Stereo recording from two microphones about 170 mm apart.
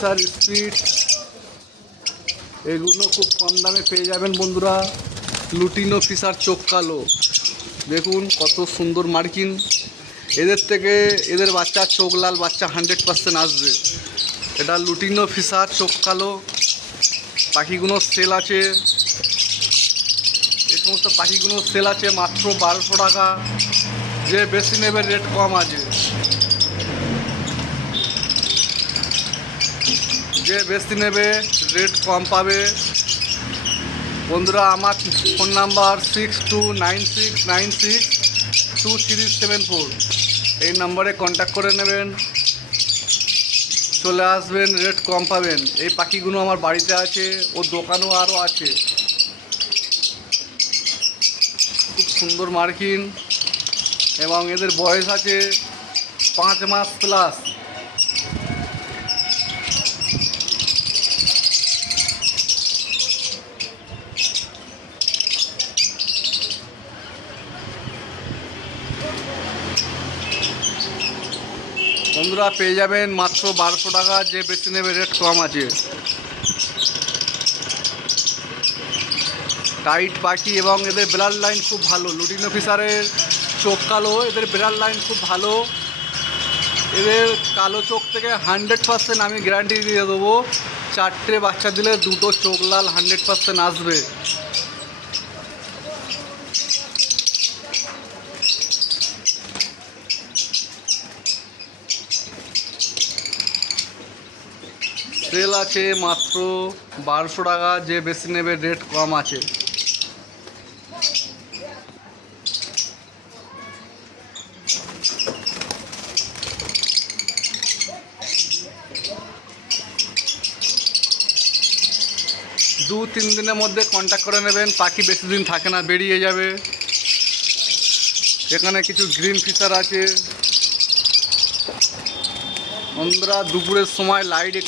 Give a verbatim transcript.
তার স্পিড এগুলো খুব কম দামে পেয়ে যাবেন বন্ধুরা। লুটিনো ফিশার চোখ কালো দেখুন কত সুন্দর মার্কিন। এদের থেকে এদের বাচ্চা চোখ লাল বাচ্চা হান্ড্রেড পার্সেন্ট আসবে। এটা লুটিনো ফিশার চোখ কালো। পাখিগুলো সেল আছে, এই সমস্ত পাখিগুলো সেল আছে মাত্র বারোশো টাকা। যে বেশি নেবে রেট কম আছে, যে বেশি নেবে রেট কম পাবে বন্ধুরা। আমার phone number six two nine six nine six two three seven four, এই নম্বরে কন্ট্যাক্ট করে নেবেন, চলে আসবেন, রেট কম পাবেন। এই পাখিগুলো আমার বাড়িতে আছে, ও দোকানও আরও আছে। খুব সুন্দর মার্কিন এবং এদের বয়স আছে পাঁচ মাস প্লাস। বন্ধুরা পেয়ে যাবেন মাত্র বারোশো টাকা। যে বেশি নেবে রেট কম আছে। টাইট পাখি এবং এদের ব্লাড লাইন খুব ভালো। লুটিনো ফিশারের চোখ কালো, এদের ব্লাড লাইন খুব ভালো। এদের কালো চোখ থেকে হান্ড্রেড পার্সেন্ট আমি গ্যারান্টি দিয়ে দেবো, চারটে বাচ্চা দিলে দুটো চোখ লাল হান্ড্রেড পার্সেন্ট আসবে। সেল আছে মাত্র বারোশো টাকা। যে বেশি নেবে রেট কম আছে। দু তিন দিনের মধ্যে কন্ট্যাক্ট করে নেবেন, পাখি বেশি দিন থাকে না, বেরিয়ে যাবে। এখানে কিছু গ্রিন ফিশার আছে বন্ধুরা। দুপুরের সময় লাইট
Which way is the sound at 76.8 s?
Centre (ahead or behind).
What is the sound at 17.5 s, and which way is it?
Speech, 10° left (ahead or behind).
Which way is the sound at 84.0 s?
25° left (ahead or behind).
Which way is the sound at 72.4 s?
Centre (ahead or behind).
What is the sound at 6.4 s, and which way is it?
Speech, 40° left (ahead or behind).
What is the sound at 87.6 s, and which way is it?
Speech, 30° left (ahead or behind).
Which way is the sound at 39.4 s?
15° left (ahead or behind).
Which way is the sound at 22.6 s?
20° left (ahead or behind).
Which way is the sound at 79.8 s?
5° left (ahead or behind).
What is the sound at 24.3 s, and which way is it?
Speech, 10° left (ahead or behind).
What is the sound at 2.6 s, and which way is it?
Speech, 10° left (ahead or behind).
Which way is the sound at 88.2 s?
10° left (ahead or behind).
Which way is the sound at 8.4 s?
20° left (ahead or behind).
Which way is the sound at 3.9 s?
15° left (ahead or behind).